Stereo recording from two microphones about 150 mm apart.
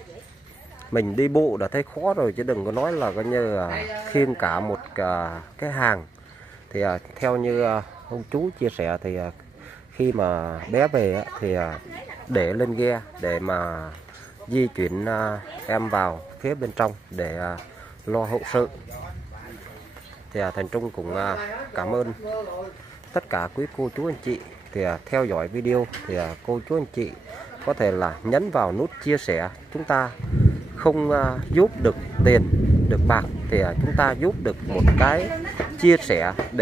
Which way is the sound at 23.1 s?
20° left (ahead or behind).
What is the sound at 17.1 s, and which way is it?
Speech, 15° left (ahead or behind).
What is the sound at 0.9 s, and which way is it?
Speech, 20° left (ahead or behind).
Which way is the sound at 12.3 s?
15° left (ahead or behind).